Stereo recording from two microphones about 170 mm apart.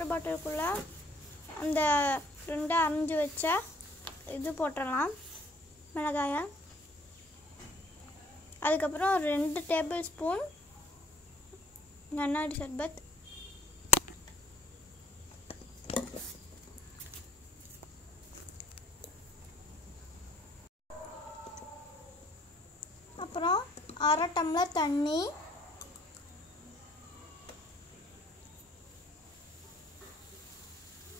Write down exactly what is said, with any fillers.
பாட்டிலுக்குள்ள அந்த ரெண்டு அரைஞ்சு வச்ச இது போட்டுடலாம் மிளகாயை. அதுக்கப்புறம் ரெண்டு டேபிள் ஸ்பூன் நன்னாரி சர்பத், அப்புறம் அரை டம்ளர் தண்ணி,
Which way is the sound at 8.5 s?
10° left (ahead or behind).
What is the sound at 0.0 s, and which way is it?
Speech, 10° left (ahead or behind).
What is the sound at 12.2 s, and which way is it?
Speech, 10° left (ahead or behind).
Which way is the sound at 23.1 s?
30° left (ahead or behind).